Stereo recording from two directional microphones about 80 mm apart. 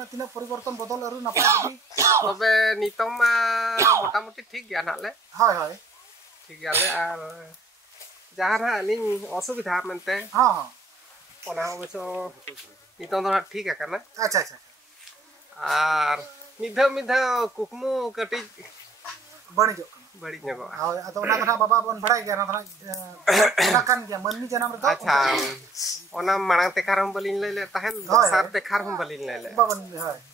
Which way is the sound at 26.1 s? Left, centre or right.
Centre.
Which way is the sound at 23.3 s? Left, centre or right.
Centre.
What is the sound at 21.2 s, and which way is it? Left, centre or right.
Speech, right.